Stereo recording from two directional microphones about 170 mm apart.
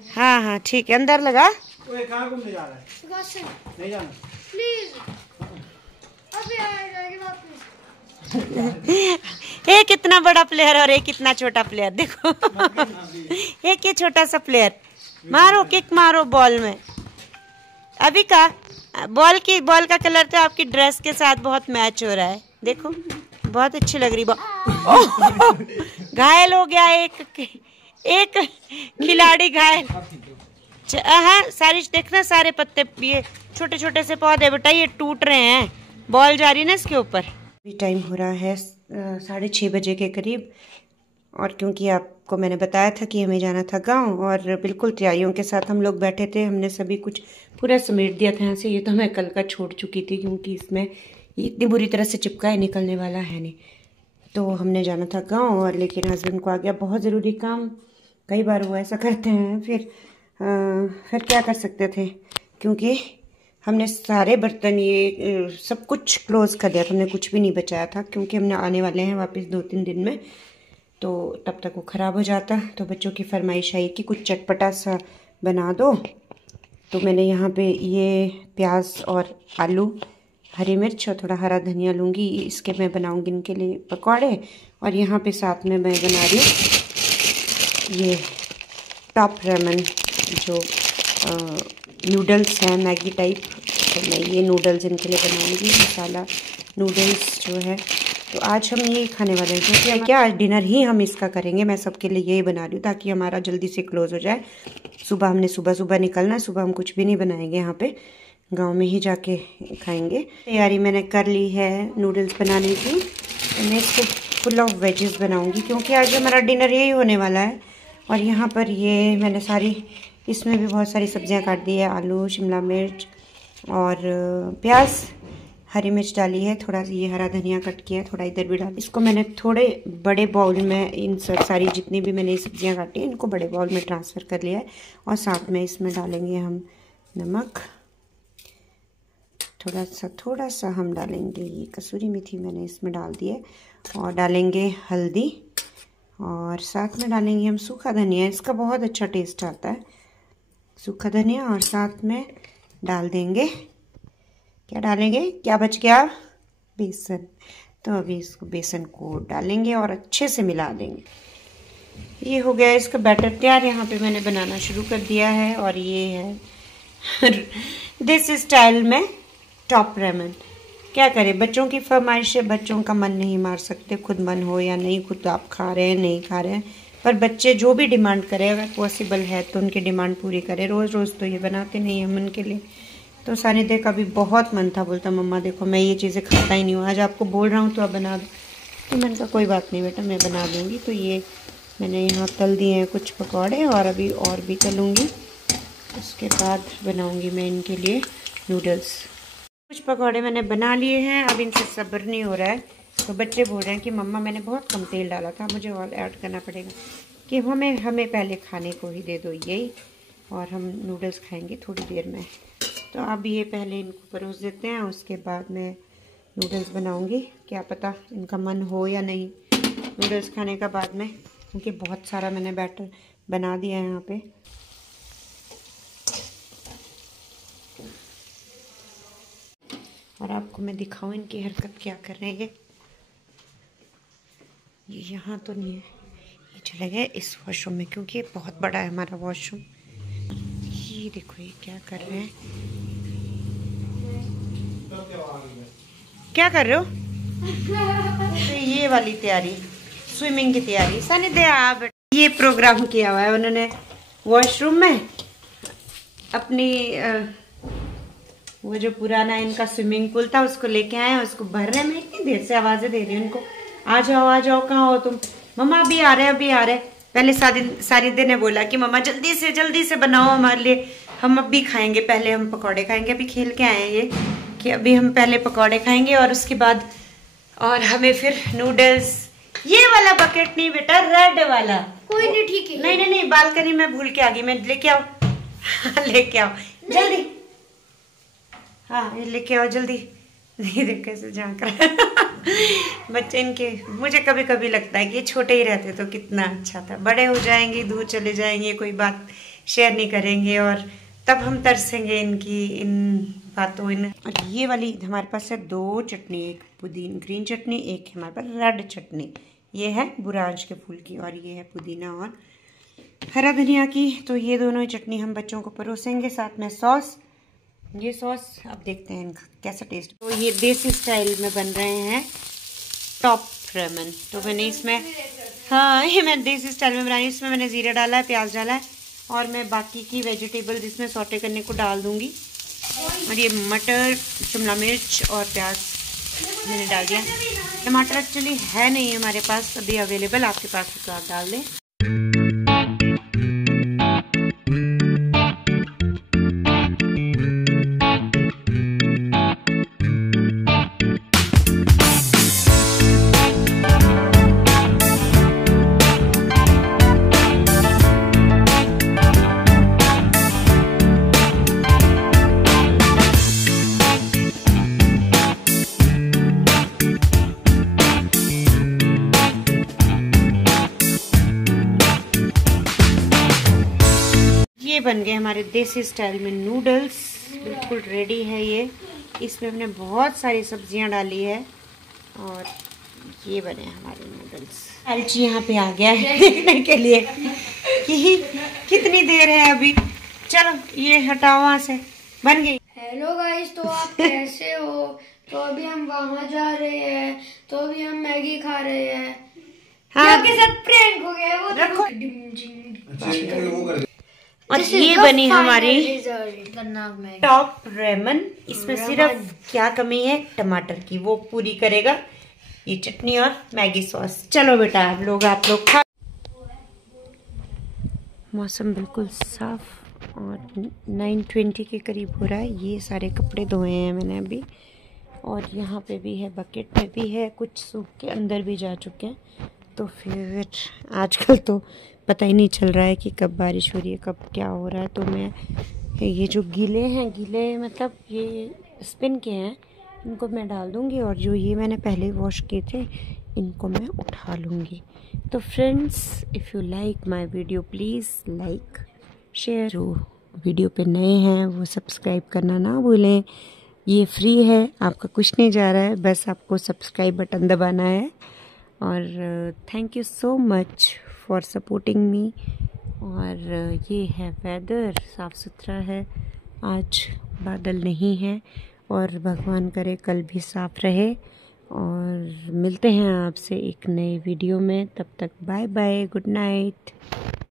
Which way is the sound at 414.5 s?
25° left (ahead or behind).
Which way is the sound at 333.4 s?
5° right (ahead or behind).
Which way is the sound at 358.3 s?
Centre (ahead or behind).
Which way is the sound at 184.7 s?
Centre (ahead or behind).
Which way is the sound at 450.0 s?
30° left (ahead or behind).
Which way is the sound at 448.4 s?
20° left (ahead or behind).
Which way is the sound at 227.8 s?
30° left (ahead or behind).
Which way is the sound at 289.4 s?
5° right (ahead or behind).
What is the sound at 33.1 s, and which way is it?
A woman's voice, 10° right (ahead or behind).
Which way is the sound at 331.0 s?
5° right (ahead or behind).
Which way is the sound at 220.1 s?
5° right (ahead or behind).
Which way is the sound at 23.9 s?
5° right (ahead or behind).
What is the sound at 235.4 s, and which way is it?
A woman's voice, 20° left (ahead or behind).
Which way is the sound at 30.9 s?
5° right (ahead or behind).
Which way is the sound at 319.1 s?
Centre (ahead or behind).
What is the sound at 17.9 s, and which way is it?
Speech, 10° right (ahead or behind).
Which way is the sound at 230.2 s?
30° left (ahead or behind).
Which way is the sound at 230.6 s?
5° left (ahead or behind).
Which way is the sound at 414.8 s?
5° left (ahead or behind).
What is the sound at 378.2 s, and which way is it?
Speech, 5° right (ahead or behind).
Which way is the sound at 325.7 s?
10° right (ahead or behind).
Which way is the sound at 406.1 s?
5° right (ahead or behind).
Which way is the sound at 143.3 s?
Centre (ahead or behind).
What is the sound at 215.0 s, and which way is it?
Speech, 15° right (ahead or behind).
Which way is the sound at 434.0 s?
Centre (ahead or behind).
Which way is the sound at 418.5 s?
5° left (ahead or behind).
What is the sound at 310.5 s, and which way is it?
Speech, 10° right (ahead or behind).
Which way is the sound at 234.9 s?
5° right (ahead or behind).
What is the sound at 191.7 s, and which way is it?
Speech, 5° right (ahead or behind).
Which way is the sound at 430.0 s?
5° left (ahead or behind).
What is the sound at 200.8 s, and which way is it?
Speech, 5° right (ahead or behind).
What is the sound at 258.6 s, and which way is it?
Speech, 10° right (ahead or behind).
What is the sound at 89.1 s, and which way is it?
A woman's voice, 10° left (ahead or behind).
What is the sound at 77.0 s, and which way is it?
A woman's voice, 10° left (ahead or behind).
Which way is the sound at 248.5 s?
Centre (ahead or behind).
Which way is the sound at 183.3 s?
10° left (ahead or behind).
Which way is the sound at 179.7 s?
5° right (ahead or behind).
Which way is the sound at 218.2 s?
30° right (ahead or behind).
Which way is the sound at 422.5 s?
Centre (ahead or behind).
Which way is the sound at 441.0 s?
15° left (ahead or behind).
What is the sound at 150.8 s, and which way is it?
Speech, 5° left (ahead or behind).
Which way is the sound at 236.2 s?
5° left (ahead or behind).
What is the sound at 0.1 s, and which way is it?
Speech, 5° left (ahead or behind).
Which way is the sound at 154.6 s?
Centre (ahead or behind).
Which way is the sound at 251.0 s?
25° left (ahead or behind).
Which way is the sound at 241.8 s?
5° right (ahead or behind).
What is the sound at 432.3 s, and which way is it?
Speech, 45° left (ahead or behind).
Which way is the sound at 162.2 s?
Centre (ahead or behind).